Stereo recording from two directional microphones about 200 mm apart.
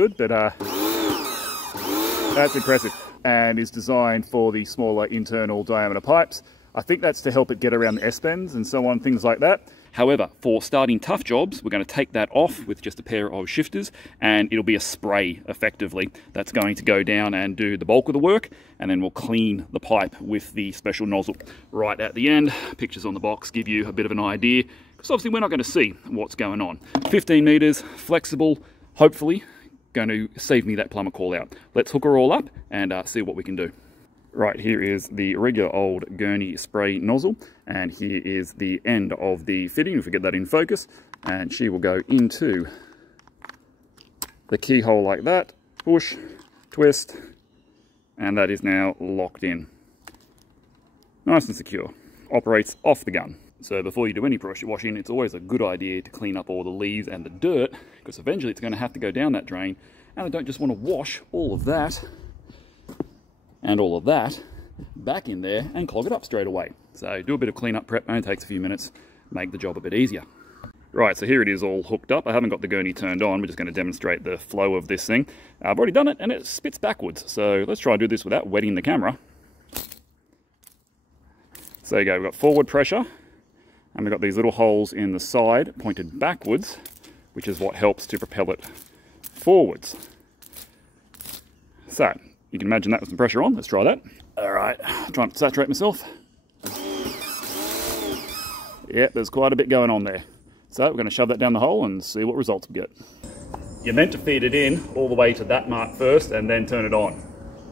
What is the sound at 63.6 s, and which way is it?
Speech, 25° left (ahead or behind).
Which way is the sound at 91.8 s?
10° right (ahead or behind).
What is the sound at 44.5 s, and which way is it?
Speech, 20° left (ahead or behind).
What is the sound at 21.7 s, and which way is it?
Speech, 5° left (ahead or behind).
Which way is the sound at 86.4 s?
5° right (ahead or behind).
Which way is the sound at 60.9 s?
10° left (ahead or behind).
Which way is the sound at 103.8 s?
10° right (ahead or behind).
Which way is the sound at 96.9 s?
40° right (ahead or behind).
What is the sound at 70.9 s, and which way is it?
Speech, 5° right (ahead or behind).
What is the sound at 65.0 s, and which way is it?
Speech, 20° left (ahead or behind).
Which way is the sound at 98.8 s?
20° right (ahead or behind).